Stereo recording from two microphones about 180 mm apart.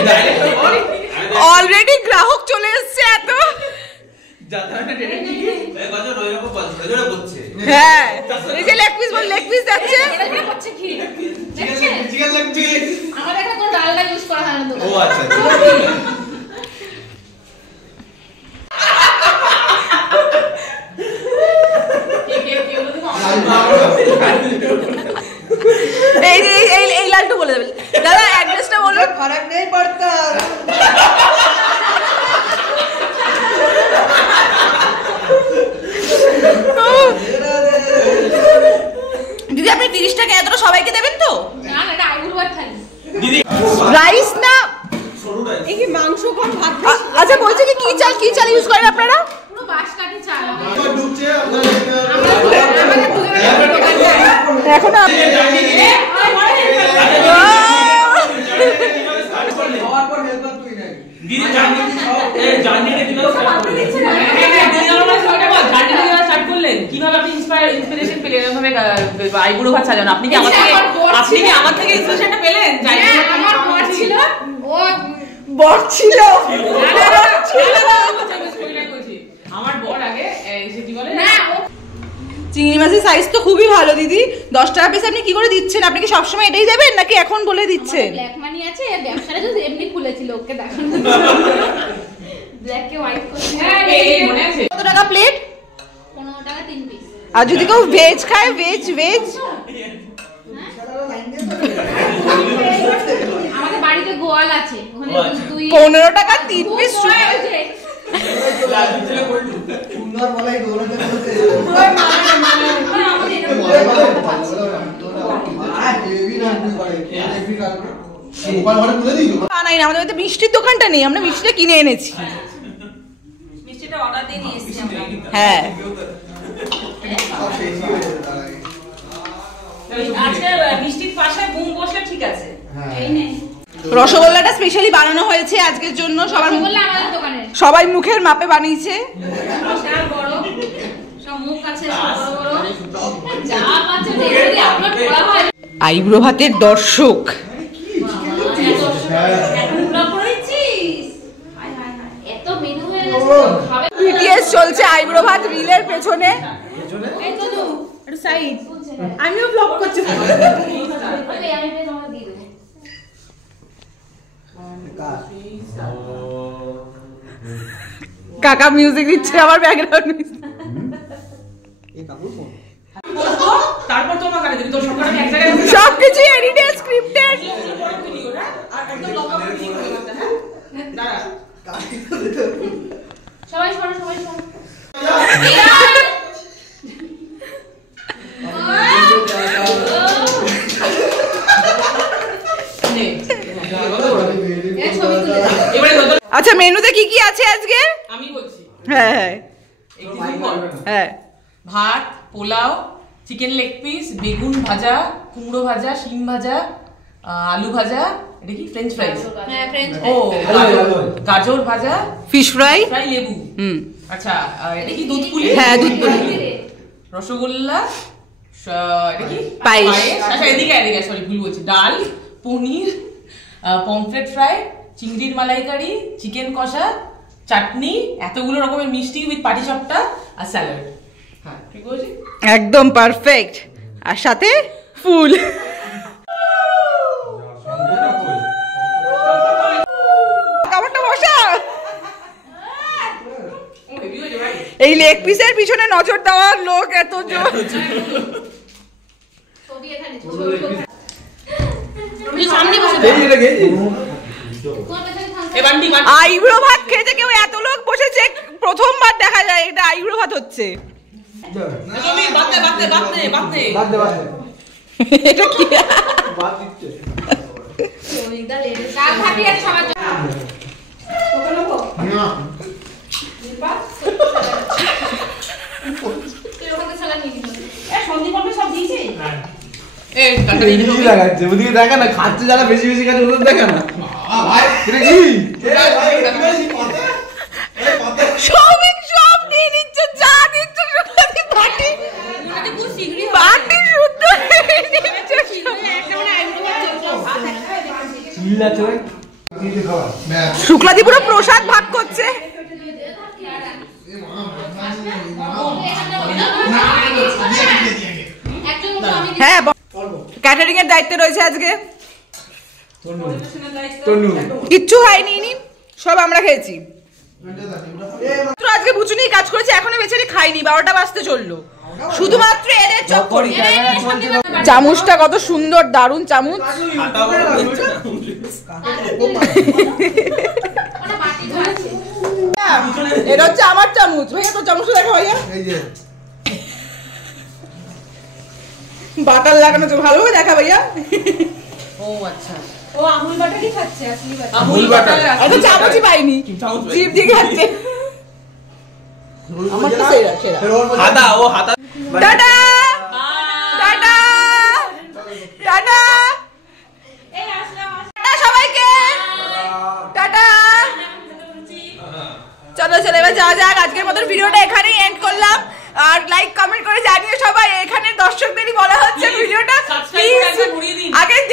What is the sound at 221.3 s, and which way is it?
Speech, 30° left (ahead or behind).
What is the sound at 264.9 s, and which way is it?
Speech, 30° left (ahead or behind).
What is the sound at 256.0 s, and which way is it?
A woman's voice, centre (ahead or behind).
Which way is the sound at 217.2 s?
Centre (ahead or behind).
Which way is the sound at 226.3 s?
Centre (ahead or behind).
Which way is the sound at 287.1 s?
20° left (ahead or behind).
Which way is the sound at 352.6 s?
Centre (ahead or behind).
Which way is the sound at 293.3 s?
25° left (ahead or behind).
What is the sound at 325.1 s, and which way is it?
A woman's voice, centre (ahead or behind).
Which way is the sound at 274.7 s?
Centre (ahead or behind).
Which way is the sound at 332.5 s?
25° right (ahead or behind).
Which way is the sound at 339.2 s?
45° right (ahead or behind).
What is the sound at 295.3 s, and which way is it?
Speech, 15° left (ahead or behind).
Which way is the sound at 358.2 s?
5° left (ahead or behind).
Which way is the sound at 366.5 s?
15° right (ahead or behind).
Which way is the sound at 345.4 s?
40° left (ahead or behind).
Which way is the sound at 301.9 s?
15° left (ahead or behind).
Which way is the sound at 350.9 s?
Centre (ahead or behind).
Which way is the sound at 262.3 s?
65° left (ahead or behind).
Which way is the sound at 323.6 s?
Centre (ahead or behind).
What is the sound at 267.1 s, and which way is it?
Dishes, 35° left (ahead or behind).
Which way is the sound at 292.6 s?
65° left (ahead or behind).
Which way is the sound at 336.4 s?
35° right (ahead or behind).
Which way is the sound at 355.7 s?
15° right (ahead or behind).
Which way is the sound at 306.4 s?
Centre (ahead or behind).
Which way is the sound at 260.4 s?
15° left (ahead or behind).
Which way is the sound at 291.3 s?
50° left (ahead or behind).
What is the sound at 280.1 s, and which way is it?
A woman's voice, 60° left (ahead or behind).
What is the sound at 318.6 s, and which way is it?
A woman's voice, 5° right (ahead or behind).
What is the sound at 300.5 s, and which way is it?
Speech, 10° left (ahead or behind).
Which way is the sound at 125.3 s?
Centre (ahead or behind).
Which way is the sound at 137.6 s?
10° right (ahead or behind).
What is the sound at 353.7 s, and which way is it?
Music, centre (ahead or behind).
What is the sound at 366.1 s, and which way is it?
A woman's voice, centre (ahead or behind).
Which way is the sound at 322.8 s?
50° left (ahead or behind).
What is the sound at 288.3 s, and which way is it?
Female singing, 40° left (ahead or behind).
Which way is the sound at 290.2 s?
20° left (ahead or behind).